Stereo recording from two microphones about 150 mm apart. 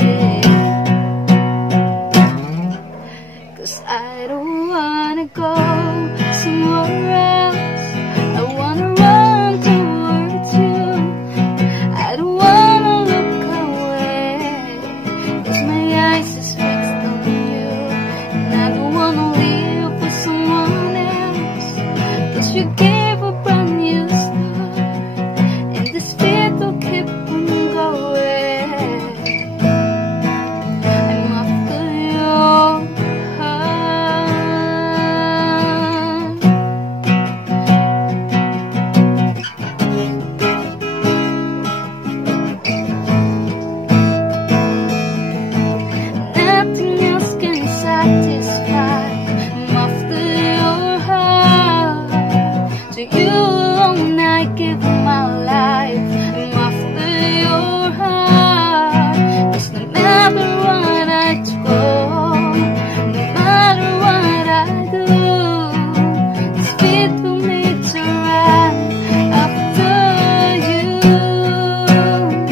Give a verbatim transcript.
'cause I don't wanna go somewhere else. I wanna run towards you. I don't wanna look away, 'cause my eyes is fixed on you. And I don't wanna live for someone else, 'cause you gave a brand new start, and this fear will keep on going. I'm after your heart. Nothing else can satisfy. I'm after your heart. To you alone I give my life. I'm after your heart. 'Cause no matter what I do, no matter what I do, this beat will make to run after you.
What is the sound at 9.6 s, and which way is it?
Music, 40° left (ahead or behind).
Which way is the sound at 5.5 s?
40° left (ahead or behind).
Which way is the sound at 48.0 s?
45° left (ahead or behind).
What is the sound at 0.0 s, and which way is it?
Music, 40° left (ahead or behind).